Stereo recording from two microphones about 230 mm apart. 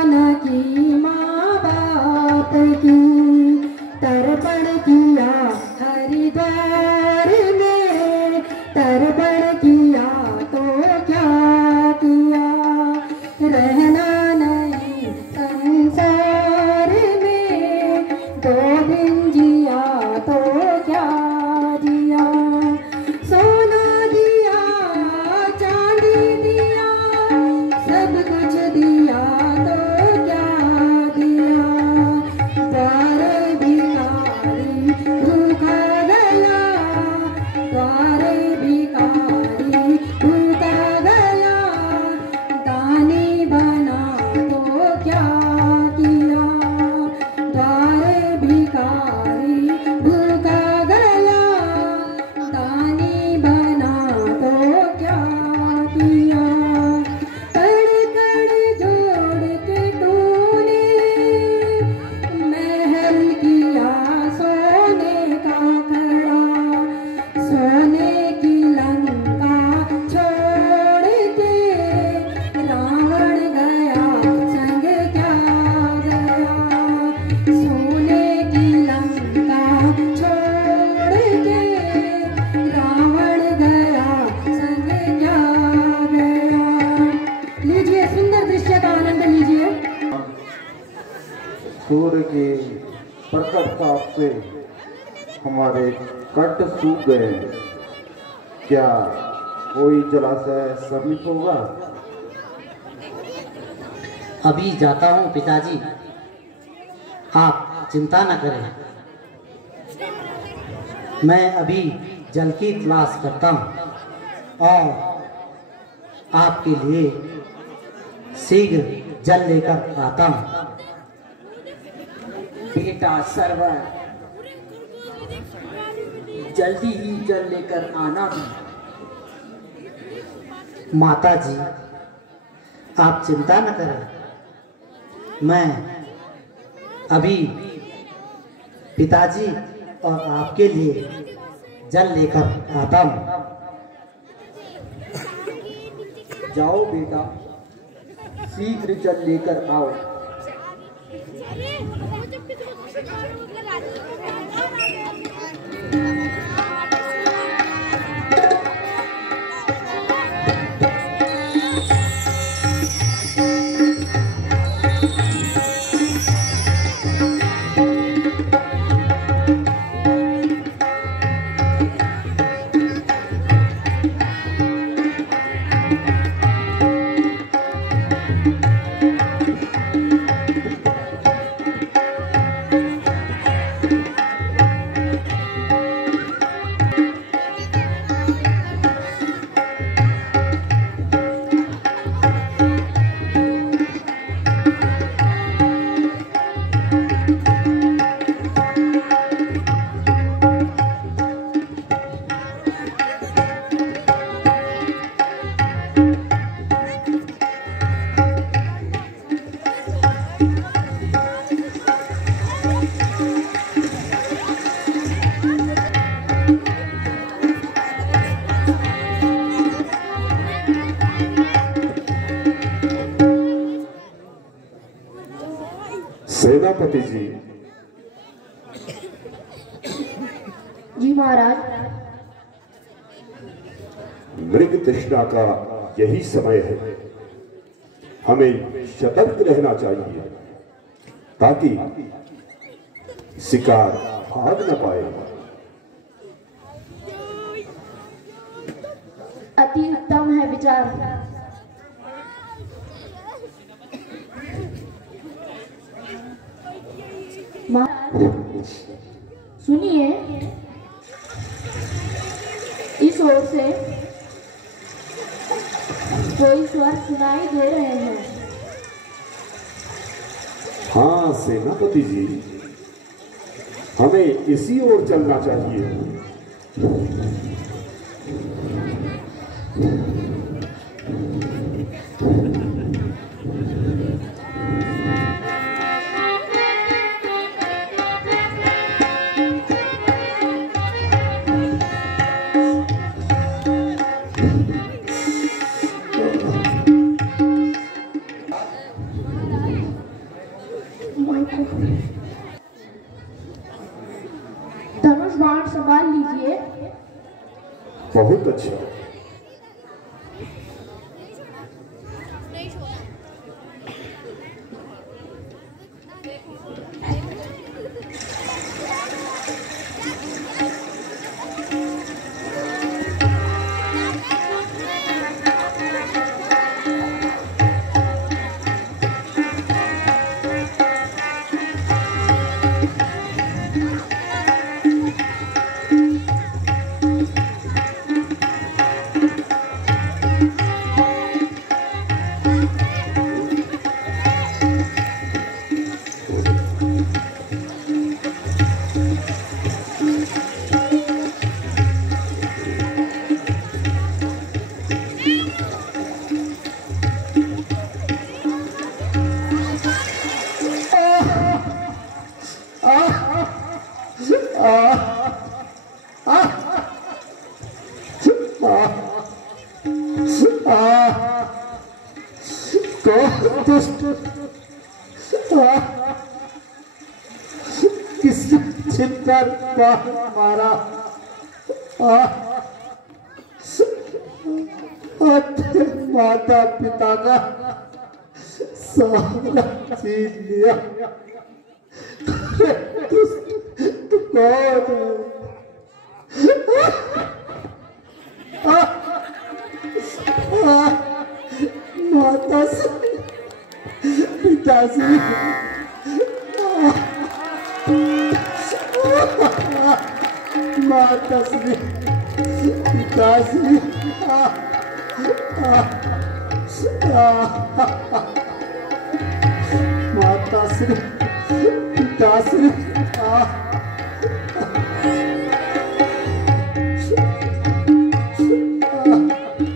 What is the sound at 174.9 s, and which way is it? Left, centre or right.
Tabla, right.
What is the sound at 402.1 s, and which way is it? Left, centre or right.
Speech, right.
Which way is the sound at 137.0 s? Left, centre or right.
Right.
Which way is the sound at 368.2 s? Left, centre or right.
Right.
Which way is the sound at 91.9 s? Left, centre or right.
Right.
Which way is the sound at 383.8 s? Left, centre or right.
Right.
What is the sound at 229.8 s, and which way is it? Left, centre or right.
Cough, left.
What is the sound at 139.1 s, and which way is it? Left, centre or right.
Speech, right.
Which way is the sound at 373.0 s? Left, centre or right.
Right.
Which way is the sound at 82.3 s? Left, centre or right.
Right.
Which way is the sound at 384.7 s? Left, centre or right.
Right.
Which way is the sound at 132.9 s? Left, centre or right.
Right.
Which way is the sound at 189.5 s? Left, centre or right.
Right.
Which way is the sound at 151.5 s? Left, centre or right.
Right.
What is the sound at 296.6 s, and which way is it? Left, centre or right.
Tabla, right.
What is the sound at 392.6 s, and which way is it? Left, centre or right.
Speech, right.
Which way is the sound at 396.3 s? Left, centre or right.
Right.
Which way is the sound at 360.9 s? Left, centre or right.
Right.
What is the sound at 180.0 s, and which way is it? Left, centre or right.
Tabla, right.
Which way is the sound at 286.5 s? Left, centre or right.
Right.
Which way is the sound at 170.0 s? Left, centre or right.
Right.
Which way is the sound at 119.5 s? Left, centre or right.
Right.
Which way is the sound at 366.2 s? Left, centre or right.
Right.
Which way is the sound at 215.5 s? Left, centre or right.
Right.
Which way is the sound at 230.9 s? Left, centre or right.
Right.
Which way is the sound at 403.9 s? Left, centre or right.
Right.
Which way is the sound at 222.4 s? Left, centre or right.
Right.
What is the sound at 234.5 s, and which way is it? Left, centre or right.
Speech, right.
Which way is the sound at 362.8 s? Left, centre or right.
Right.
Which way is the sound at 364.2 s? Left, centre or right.
Right.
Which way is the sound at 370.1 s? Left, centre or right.
Right.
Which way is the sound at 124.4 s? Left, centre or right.
Right.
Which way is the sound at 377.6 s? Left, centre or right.
Right.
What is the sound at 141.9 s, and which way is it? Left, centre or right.
Speech, right.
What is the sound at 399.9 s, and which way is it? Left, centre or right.
Music, right.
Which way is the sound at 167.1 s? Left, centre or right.
Right.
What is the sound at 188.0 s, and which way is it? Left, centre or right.
Music, right.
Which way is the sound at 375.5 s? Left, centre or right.
Right.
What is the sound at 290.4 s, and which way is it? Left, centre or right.
Tabla, right.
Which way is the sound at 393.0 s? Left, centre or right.
Right.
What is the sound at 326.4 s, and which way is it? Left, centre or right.
Tabla, right.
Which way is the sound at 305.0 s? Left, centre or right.
Right.